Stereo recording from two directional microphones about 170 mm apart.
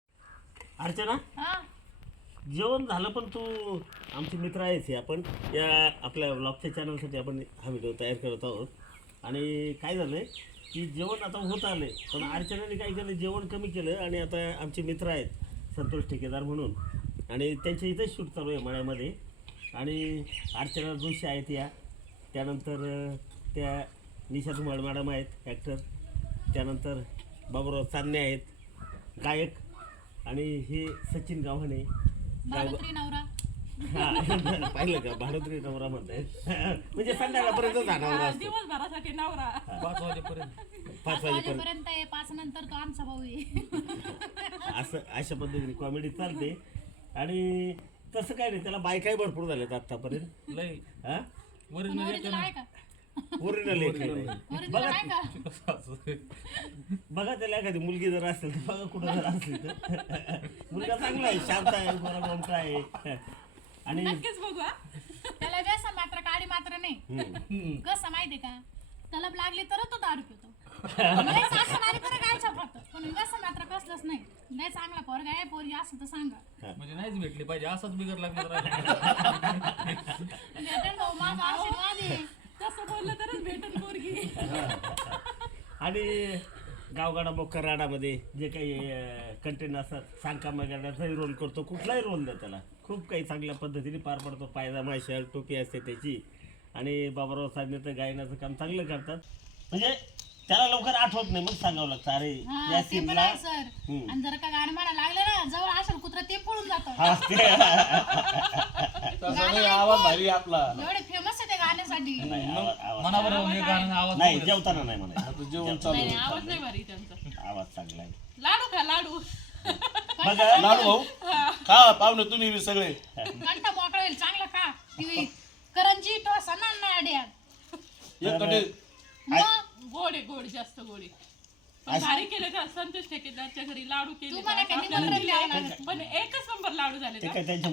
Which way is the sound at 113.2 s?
5° right (ahead or behind).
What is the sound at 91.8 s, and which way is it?
A man's voice, 55° right (ahead or behind).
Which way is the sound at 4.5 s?
30° right (ahead or behind).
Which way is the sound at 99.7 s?
20° right (ahead or behind).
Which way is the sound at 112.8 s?
15° right (ahead or behind).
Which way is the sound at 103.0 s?
10° right (ahead or behind).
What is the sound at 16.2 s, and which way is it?
Speech, 35° right (ahead or behind).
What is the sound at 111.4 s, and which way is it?
A man's voice, 50° right (ahead or behind).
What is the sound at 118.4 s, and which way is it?
A woman's voice, centre (ahead or behind).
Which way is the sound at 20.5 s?
35° right (ahead or behind).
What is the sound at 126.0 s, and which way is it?
A woman's voice, 10° right (ahead or behind).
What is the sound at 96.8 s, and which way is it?
A man's voice, 50° right (ahead or behind).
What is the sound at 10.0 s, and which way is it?
Speech, 30° right (ahead or behind).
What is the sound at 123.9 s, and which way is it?
A woman's voice, 45° right (ahead or behind).